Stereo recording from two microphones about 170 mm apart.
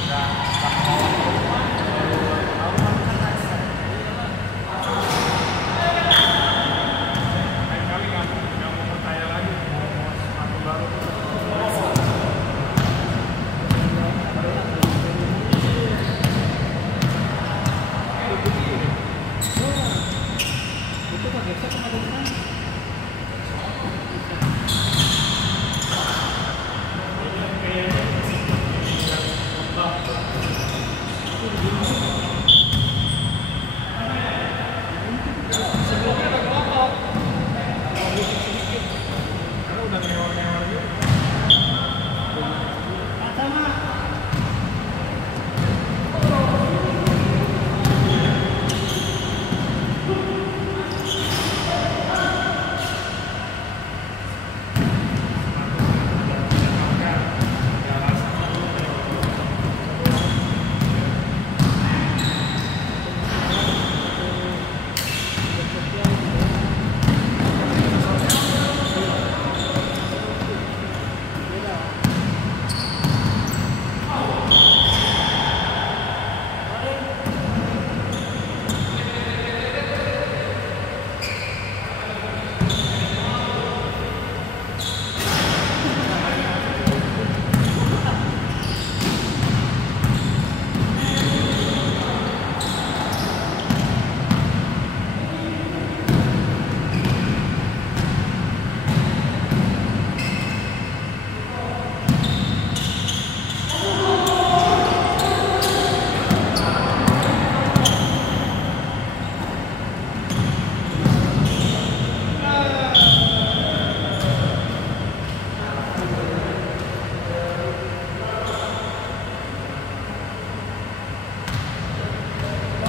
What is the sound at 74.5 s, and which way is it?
Smoke detector, 15° right (ahead or behind).